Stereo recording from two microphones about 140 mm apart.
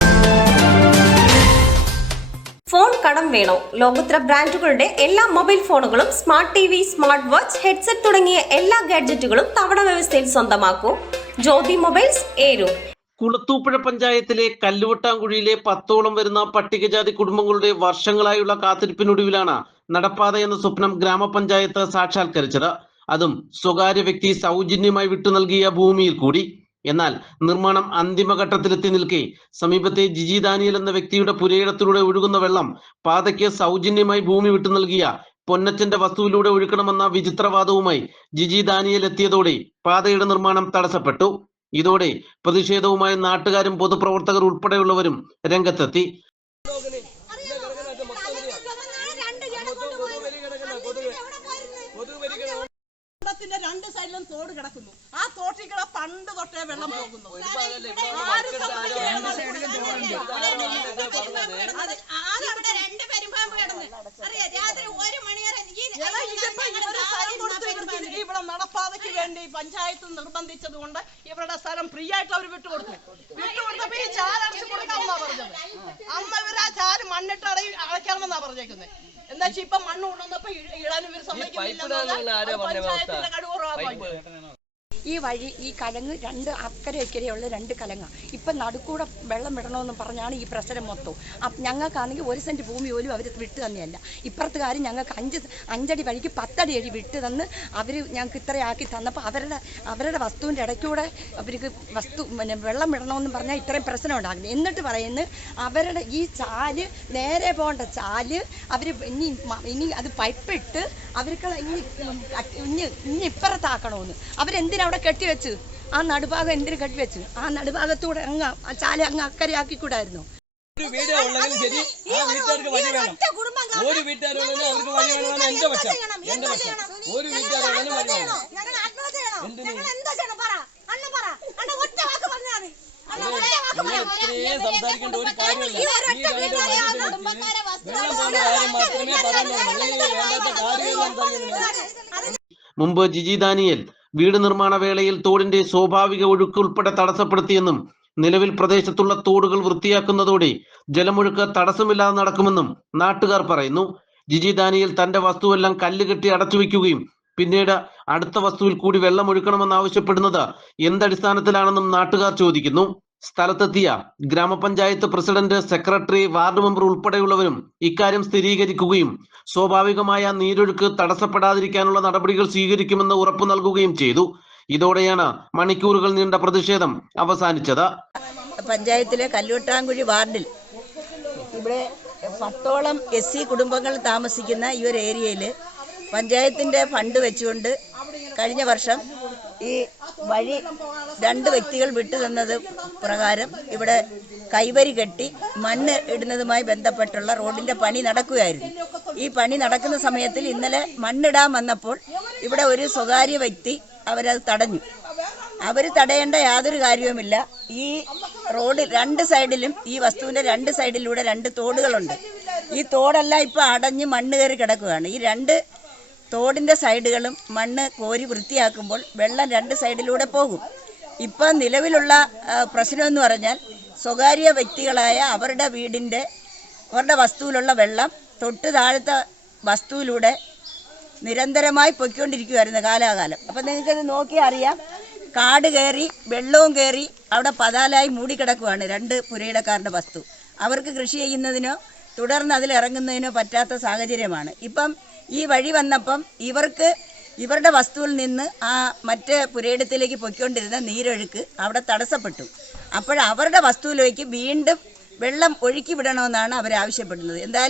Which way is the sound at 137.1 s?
35° left (ahead or behind).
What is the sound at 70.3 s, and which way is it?
A man's voice, 5° right (ahead or behind).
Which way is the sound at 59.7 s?
35° right (ahead or behind).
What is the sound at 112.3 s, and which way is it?
Speech, centre (ahead or behind).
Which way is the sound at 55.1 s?
5° left (ahead or behind).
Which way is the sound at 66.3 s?
35° right (ahead or behind).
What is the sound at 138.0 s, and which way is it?
Speech, 20° right (ahead or behind).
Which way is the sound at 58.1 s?
Centre (ahead or behind).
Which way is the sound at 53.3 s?
50° left (ahead or behind).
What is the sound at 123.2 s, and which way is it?
Speech, 25° right (ahead or behind).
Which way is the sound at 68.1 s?
Centre (ahead or behind).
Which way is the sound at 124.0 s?
60° right (ahead or behind).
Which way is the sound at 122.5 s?
55° right (ahead or behind).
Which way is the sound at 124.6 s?
50° right (ahead or behind).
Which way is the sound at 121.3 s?
20° right (ahead or behind).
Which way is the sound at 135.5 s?
5° right (ahead or behind).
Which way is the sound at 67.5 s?
30° right (ahead or behind).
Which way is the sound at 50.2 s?
15° right (ahead or behind).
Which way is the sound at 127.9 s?
25° right (ahead or behind).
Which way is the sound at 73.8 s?
Centre (ahead or behind).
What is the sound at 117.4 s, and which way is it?
Speech, centre (ahead or behind).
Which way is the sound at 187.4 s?
5° right (ahead or behind).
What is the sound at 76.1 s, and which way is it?
A man's voice, centre (ahead or behind).